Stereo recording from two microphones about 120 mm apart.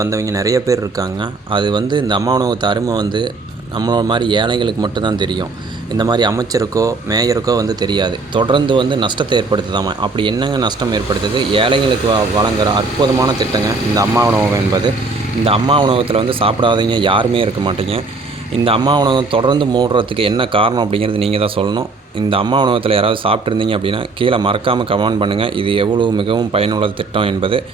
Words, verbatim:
வந்தவங்க நிறைய பேர் இருக்காங்க. அது வந்து இந்த அம்மா உணவகத்து அருமை வந்து நம்மளோட மாதிரி ஏழைகளுக்கு மட்டும்தான் தெரியும். இந்த மாதிரி அமைச்சருக்கோ மேயருக்கோ வந்து தெரியாது. தொடர்ந்து வந்து நஷ்டத்தை ஏற்படுத்துதாமா. அப்படி என்னங்க நஷ்டம் ஏற்படுத்துது? ஏழைகளுக்கு வ வழங்குகிற அற்புதமான திட்டங்க இந்த அம்மா உணவகம் என்பது. இந்த அம்மா உணவகத்தில் வந்து சாப்பிடாதவங்க யாருமே இருக்க மாட்டீங்க. இந்த அம்மா உணவகம் தொடர்ந்து மூடுறதுக்கு என்ன காரணம் அப்படிங்கிறது நீங்கள் தான் சொல்லணும். இந்த அம்மா உணவகத்தில் யாராவது சாப்பிட்ருந்தீங்க அப்படின்னா கீழே மறக்காமல் கமெண்ட் பண்ணுங்கள். இது எவ்வளோ மிகவும் பயனுள்ள திட்டம் என்பது.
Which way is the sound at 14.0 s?
25° right (ahead or behind).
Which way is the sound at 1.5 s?
40° right (ahead or behind).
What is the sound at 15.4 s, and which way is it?
Speech, 50° right (ahead or behind).